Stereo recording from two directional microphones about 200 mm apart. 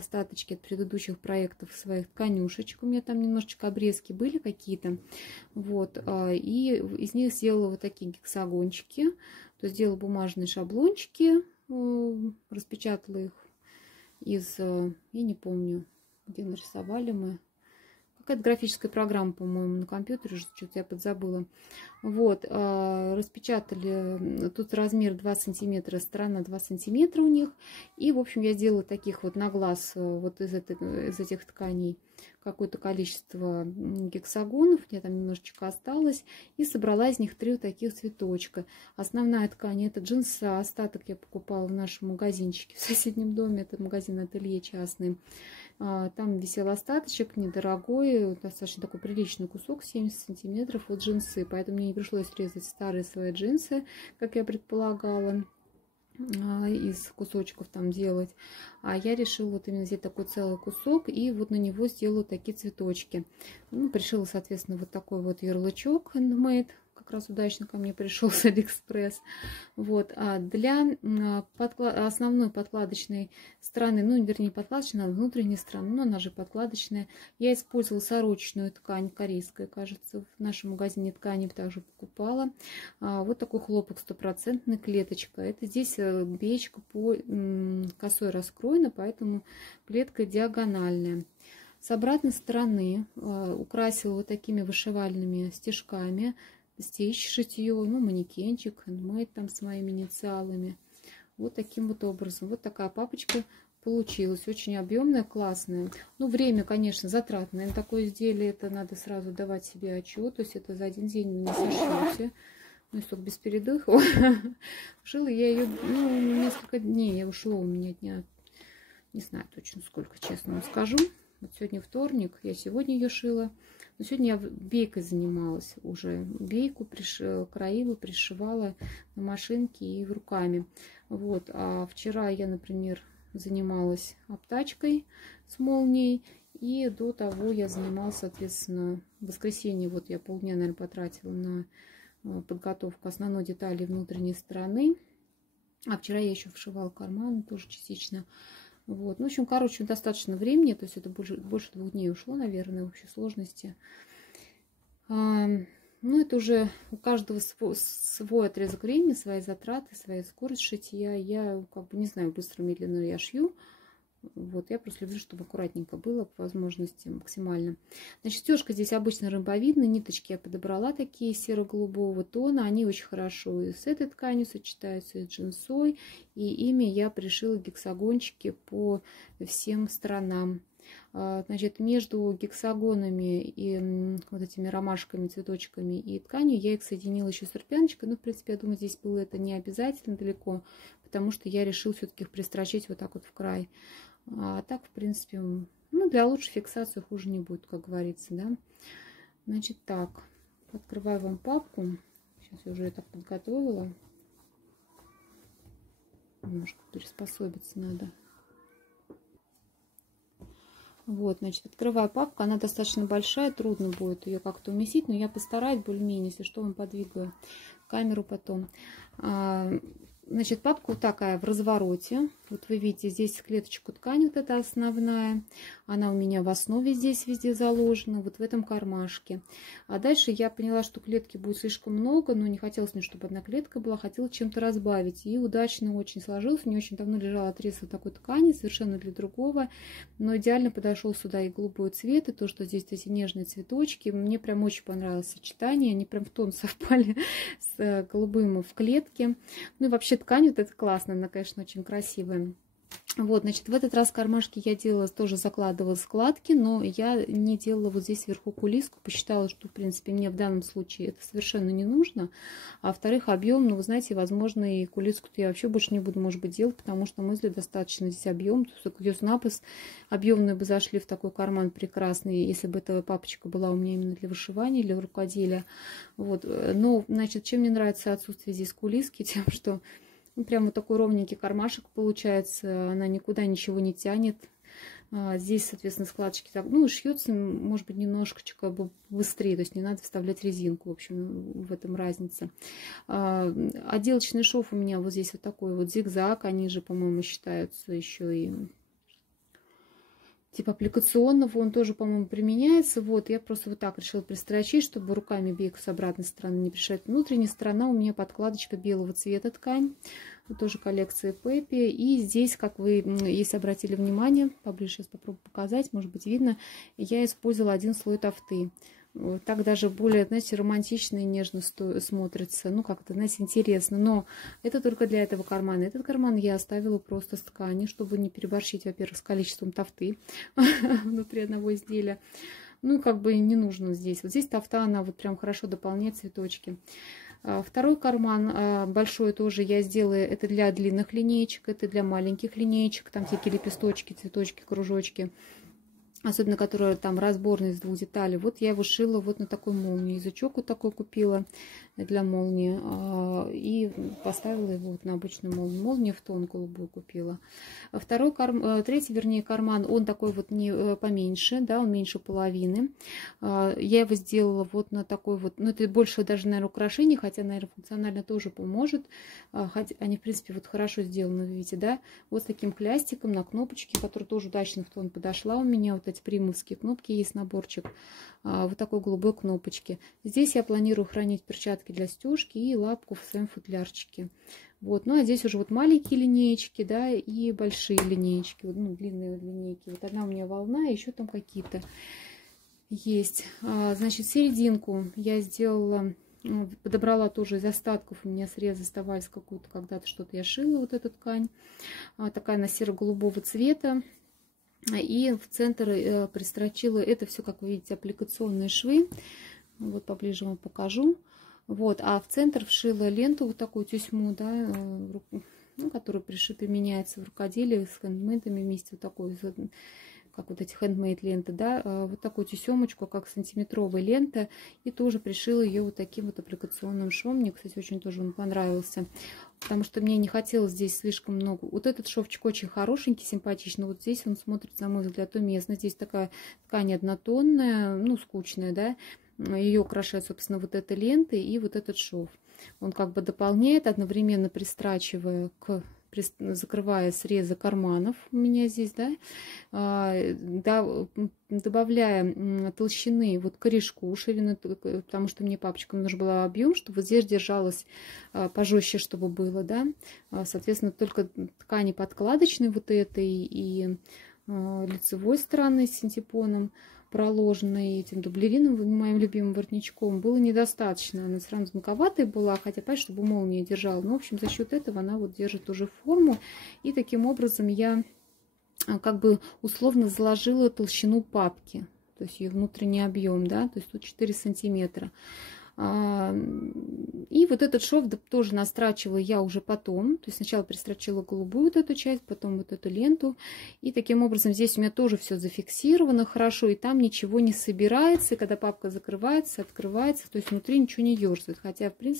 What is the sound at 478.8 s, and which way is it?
Speech, 45° left (ahead or behind).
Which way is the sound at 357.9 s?
45° left (ahead or behind).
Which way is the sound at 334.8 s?
45° left (ahead or behind).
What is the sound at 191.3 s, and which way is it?
Speech, 45° left (ahead or behind).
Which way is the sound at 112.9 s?
45° left (ahead or behind).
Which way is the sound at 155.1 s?
50° left (ahead or behind).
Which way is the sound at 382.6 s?
50° left (ahead or behind).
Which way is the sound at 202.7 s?
50° left (ahead or behind).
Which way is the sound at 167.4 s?
50° left (ahead or behind).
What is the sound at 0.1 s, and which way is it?
Speech, 45° left (ahead or behind).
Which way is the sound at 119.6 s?
50° left (ahead or behind).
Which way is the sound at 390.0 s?
35° left (ahead or behind).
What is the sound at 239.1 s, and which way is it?
Speech, 45° left (ahead or behind).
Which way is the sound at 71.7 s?
50° left (ahead or behind).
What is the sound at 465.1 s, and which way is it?
Speech, 50° left (ahead or behind).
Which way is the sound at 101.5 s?
45° left (ahead or behind).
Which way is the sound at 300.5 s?
45° left (ahead or behind).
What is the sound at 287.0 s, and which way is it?
Speech, 45° left (ahead or behind).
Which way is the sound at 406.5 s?
45° left (ahead or behind).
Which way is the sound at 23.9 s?
45° left (ahead or behind).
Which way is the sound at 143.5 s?
50° left (ahead or behind).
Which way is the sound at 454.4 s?
45° left (ahead or behind).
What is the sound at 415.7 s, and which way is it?
Speech, 45° left (ahead or behind).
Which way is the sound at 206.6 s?
45° left (ahead or behind).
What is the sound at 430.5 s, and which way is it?
Speech, 45° left (ahead or behind).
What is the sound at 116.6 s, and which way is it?
Speech, 50° left (ahead or behind).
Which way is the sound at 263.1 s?
45° left (ahead or behind).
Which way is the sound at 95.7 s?
45° left (ahead or behind).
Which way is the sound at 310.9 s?
50° left (ahead or behind).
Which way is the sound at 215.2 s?
30° left (ahead or behind).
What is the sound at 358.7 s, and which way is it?
Speech, 45° left (ahead or behind).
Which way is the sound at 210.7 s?
35° left (ahead or behind).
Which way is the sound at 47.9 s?
45° left (ahead or behind).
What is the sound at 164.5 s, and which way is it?
Speech, 50° left (ahead or behind).